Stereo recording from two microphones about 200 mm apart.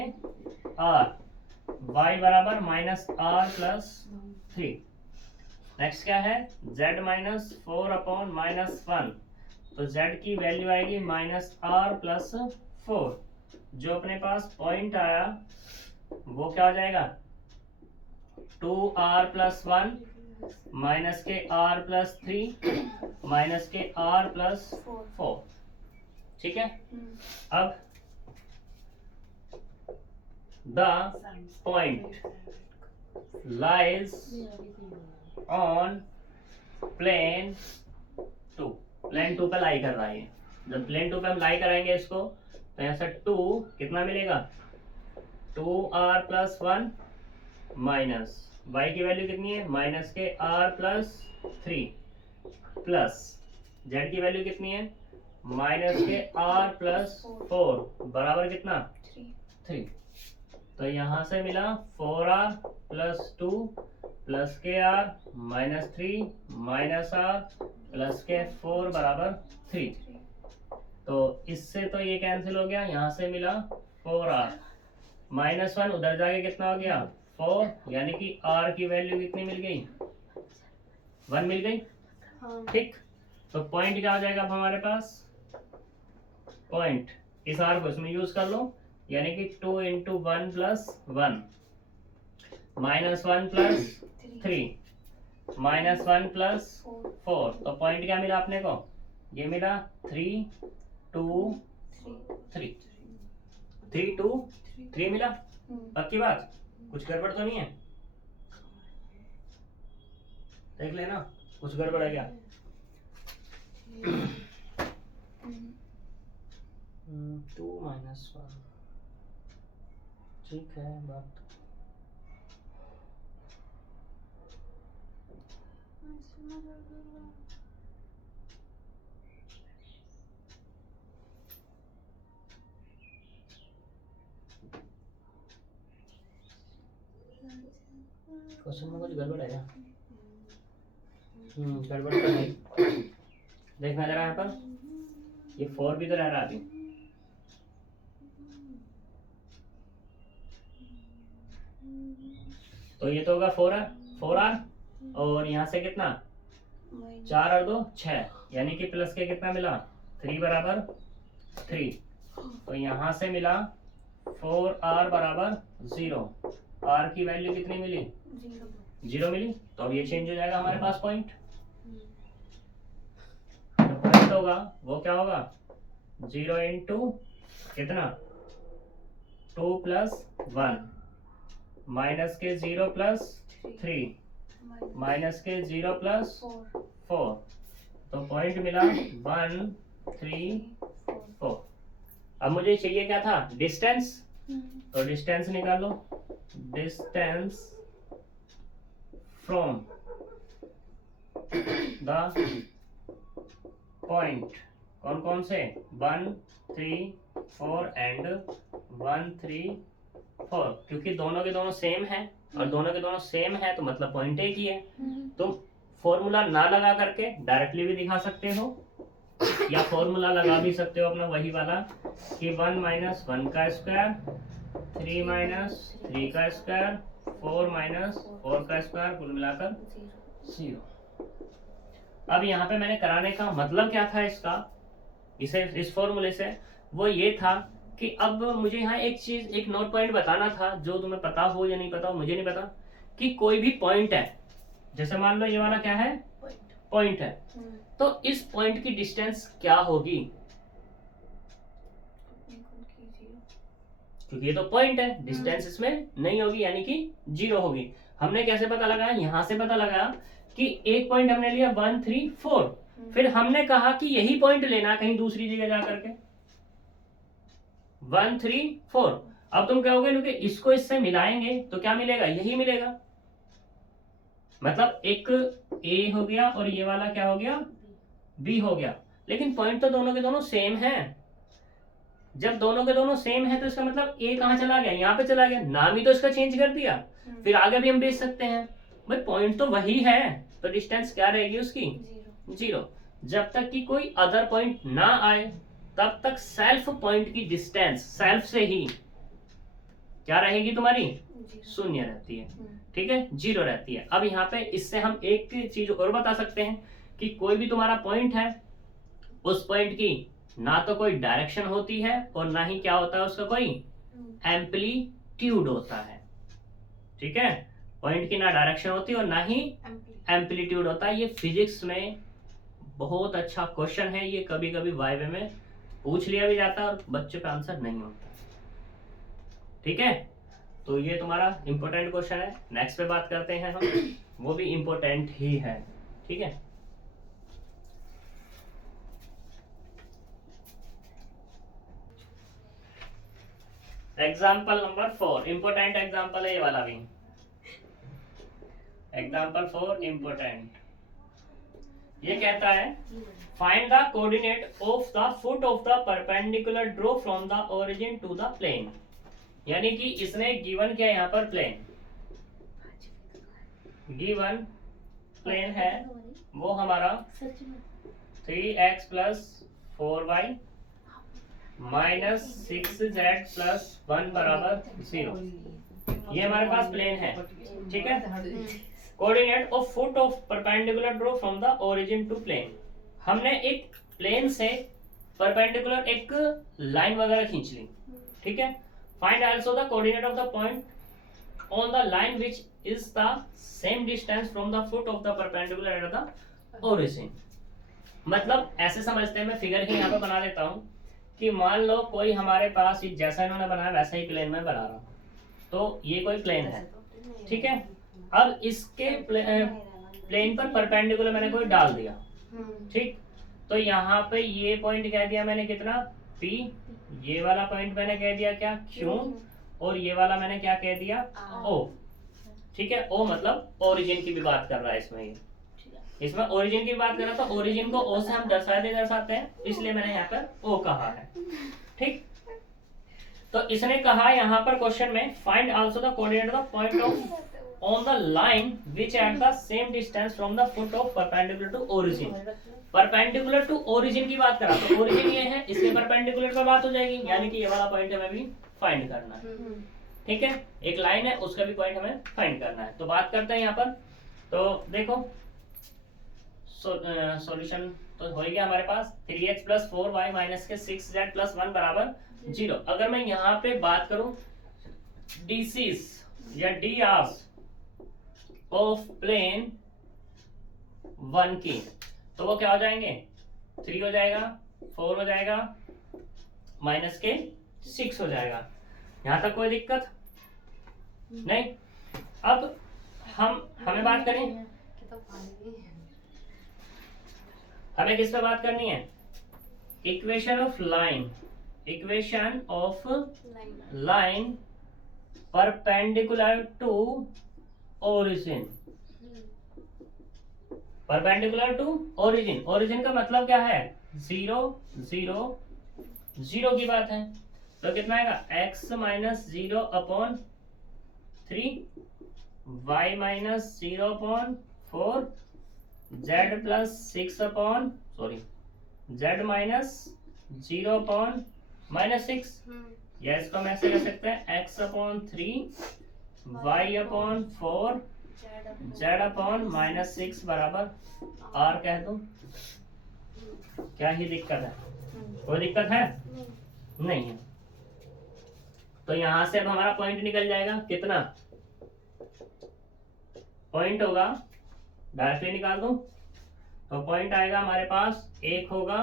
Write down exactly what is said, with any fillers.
Are, y बराबर minus are plus three. Next क्या है, z minus four upon minus one, तो z की वैल्यू आएगी माइनस आर प्लस फोर। जो अपने पास पॉइंट आया वो क्या हो जाएगा, to are plus one minus के आर प्लस थ्री माइनस के आर प्लस फोर। ठीक है, अब the point lies on plane to, plane to पे लाई कर रहा है। जब प्लेन टू पे हम लाई कराएंगे इसको तो यहाँ से टू कितना मिलेगा, to are plus one minus y की वैल्यू कितनी है, माइनस के r plus three plus z की वैल्यू कितनी है, माइनस के r प्लस फोर बराबर कितना, थ्री। तो यहाँ से मिला four are plus two plus के are minus three minus are plus के फोर बराबर थ्री। तो इससे तो ये कैंसिल हो गया, यहाँ से मिला फोर आर माइनस वन, उधर जाके कितना हो गया फोर, यानी कि r की वैल्यू कितनी मिल गई, वन मिल गई। ठीक, तो पॉइंट क्या हो जाएगा अब हमारे पास, पॉइंट इस r को इसमें यूज कर लो, यानी कि two into one plus one minus one plus three minus one plus four. तो पॉइंट क्या मिला अपने को, ये मिला three to three, three to three मिला। पक्की बात, कुछ गड़बड़ तो नहीं है, देख लेना कुछ गड़बड़ है क्या। टू माइनस वन, ठीक है बात। क्वेश्चन में कुछ गड़बड़ है क्या, हम्म गड़बड़ तो नहीं। देखना जरा यहाँ पर, ये फोर भी तो रह रहा थी, तो ये तो होगा फोर आर, फोर आर और यहाँ से कितना, चार और दो छह, यानी कि प्लस के कितना मिला, थ्री बराबर थ्री। तो यहाँ से मिला फोर आर बराबर जीरो, आर की वैल्यू कितनी मिली, जीरो मिली। तो अब ये चेंज हो जाएगा हमारे पास पॉइंट, जो पॉइंट होगा वो क्या होगा, जीरो इंटू कितना, टू प्लस वन माइनस के जीरो प्लस थ्री माइनस के जीरो प्लस फोर। तो पॉइंट मिला वन थ्री फोर। अब मुझे चाहिए क्या था, डिस्टेंस, तो डिस्टेंस निकालो, डिस्टेंस फ्रॉम द पॉइंट, कौन कौन से, one three four and one three four, क्योंकि दोनों के दोनों सेम है और दोनों के दोनों सेम है तो मतलब पॉइंट एक ही है। तुम फॉर्मूला ना लगा करके डायरेक्टली भी दिखा सकते हो, या फॉर्मूला लगा भी सकते हो अपना वही वाला कि वन माइनस वन का स्क्वायर, थ्री माइनस थ्री का स्क्वायर, फोर माइनस फोर का स्क्वायर, कुल मिलाकर जीरो। अब यहाँ पे मैंने कराने का मतलब क्या था इसका, इसे इस फॉर्मूले से, वो ये था कि अब मुझे यहाँ एक चीज, एक नोट पॉइंट बताना था, जो तुम्हें पता हो या नहीं पता हो, मुझे नहीं पता, कि कोई भी पॉइंट है, जैसे मान लो ये वाला क्या है, पॉइंट है, तो इस पॉइंट की डिस्टेंस क्या होगी, क्योंकि ये तो पॉइंट है, डिस्टेंस इसमें नहीं होगी, यानी कि जीरो होगी। हमने कैसे पता लगाया, यहाँ से पता लगाया कि एक पॉइंट हमने लिया वन थ्री फोर, फिर हमने कहा कि यही पॉइंट लेना कहीं दूसरी जगह जा करके, वन थ्री फोर। अब तुम कहोगे क्योंकि इसको इससे मिलाएंगे तो क्या मिलेगा, यही मिलेगा, मतलब एक ए हो गया और ये वाला क्या हो गया, बी हो गया, लेकिन पॉइंट तो दोनों के दोनों सेम हैं, जब दोनों के दोनों सेम है तो इसका मतलब ए कहाँ चला गया, यहाँ पे चला गया, नाम ही तो इसका चेंज कर दिया, फिर आगे भी हम भेज सकते हैं। भाई पॉइंट तो वही है, तो डिस्टेंस क्या रहेगी उसकी, जीरो। जब तक कि कोई अदर पॉइंट ना आए तब तक सेल्फ पॉइंट की डिस्टेंस सेल्फ से ही क्या रहेगी तुम्हारी, शून्य रहती है, ठीक है, जीरो रहती है। अब यहाँ पे इससे हम एक चीज और बता सकते हैं कि कोई भी तुम्हारा पॉइंट है, उस पॉइंट की ना तो कोई डायरेक्शन होती है और ना ही क्या होता है उसका कोई एम्पलीट्यूड होता है, ठीक है। पॉइंट की ना डायरेक्शन होती है और ना ही एम्पलीट्यूड होता है। ये फिजिक्स में बहुत अच्छा क्वेश्चन है, ये कभी कभी वाइवे में पूछ लिया भी जाता है और बच्चों का आंसर नहीं होता, ठीक है। तो ये तुम्हारा इंपॉर्टेंट क्वेश्चन है। नेक्स्ट पे बात करते हैं हम, वो भी इंपॉर्टेंट ही है, ठीक है। Example number four, important example है ये वाला भी। एग्जाम्पल फोर इंपोर्टेंट, ये कहता है find the coordinate of the foot of the perpendicular draw from the origin to the plane. यानी कि इसने गिवन किया यहाँ पर प्लेन, गिवन प्लेन है वो हमारा three x plus four Y minus six Z plus one बराबर जीरो। ये हमारे पास प्लेन है, ठीक है। Coordinate of foot of perpendicular draw from the origin to plane. हमने एक प्लेन से परपेंडिकुलर एक लाइन वगैरह खींच ली, ठीक है। Find also the coordinate of the point on the line which is the same distance from the foot of the perpendicular at the origin. मतलब ऐसे समझते हैं, मैं फिगर ही यहाँ पे बना देता हूँ कि मान लो कोई हमारे पास जैसा इन्होंने बनाया वैसा ही प्लेन में बना रहा हूँ, तो ये कोई प्लेन है, ठीक है। अब इसके प्ले, प्लेन पर परपेंडिकुलर मैंने कोई डाल दिया, ठीक। तो यहाँ पे ये पॉइंट कह दिया मैंने कितना, P, ये वाला पॉइंट मैंने कह दिया क्या, Q, और ये वाला मैंने क्या कह दिया, O, ठीक है। O मतलब ओरिजिन की भी बात कर रहा है इसमें, ये इसमें ओरिजिन की बात कर रहा था। ओरिजिन को O से हम दर्शाते दर्शाते हैं, इसलिए मैंने यहाँ पर O कहा है, ठीक। तो इसने कहा यहाँ पर क्वेश्चन में find also the coordinate of the point of on the line which at the same distance from the foot of perpendicular to origin. Perpendicular to origin की बात करा तो ओरिजिन ये है, इसके परपेंडिकुलर पर बात हो जाएगी, यानी कि ये वाला पॉइंट हमें भी फाइंड करना है, ठीक है। एक लाइन है, उसका भी पॉइंट हमें फाइंड करना है। तो बात करते हैं यहाँ पर, तो देखो सॉल्यूशन तो हो गया हमारे पास three x plus four Y minus के सिक्स जेड प्लस वन बराबर जीरो। अगर मैं यहाँ पे बात करूं डीसीस या D Rs of plane one की, तो वो क्या हो जाएंगे, थ्री हो जाएगा, फोर हो जाएगा, माइनस के सिक्स हो जाएगा। यहां तक कोई दिक्कत नहीं। अब हम हमें बात करें, हमें किस पे बात करनी है, equation of line, equation of line perpendicular to origin, perpendicular to origin. Origin का मतलब क्या है, जीरो जीरो जीरो की बात है, तो कितना आएगा, x minus zero upon three, Y minus zero upon four, z plus six upon sorry z minus zero upon minus six, या इसको हम ऐसे कर सकते हैं x upon three, y upon four, z upon minus six बराबर r कह दूं। क्या ही दिक्कत है, कोई दिक्कत है नहीं है। तो यहां से अब हमारा पॉइंट निकल जाएगा, कितना पॉइंट होगा, डायरेक्टली निकाल दूं तो पॉइंट आएगा हमारे पास, एक होगा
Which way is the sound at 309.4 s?
5° left (ahead or behind).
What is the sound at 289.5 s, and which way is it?
Speech, 5° left (ahead or behind).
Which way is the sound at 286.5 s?
15° left (ahead or behind).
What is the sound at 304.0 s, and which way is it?
Speech, 10° left (ahead or behind).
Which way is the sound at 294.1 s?
15° left (ahead or behind).